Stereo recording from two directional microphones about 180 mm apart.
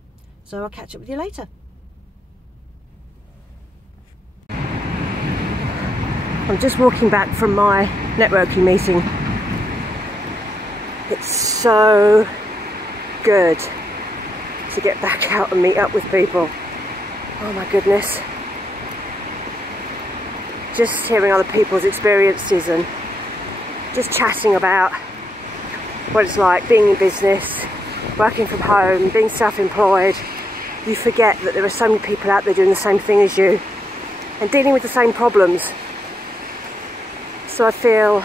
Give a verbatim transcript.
So I'll catch up with you later. I'm just walking back from my networking meeting. It's so good to get back out and meet up with people. Oh my goodness. Just hearing other people's experiences and just chatting about what it's like being in business, working from home, being self-employed. You forget that there are so many people out there doing the same thing as you and dealing with the same problems. So I feel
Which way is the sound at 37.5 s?
15° right (ahead or behind).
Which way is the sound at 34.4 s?
15° right (ahead or behind).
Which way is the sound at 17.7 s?
10° right (ahead or behind).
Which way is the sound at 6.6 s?
10° right (ahead or behind).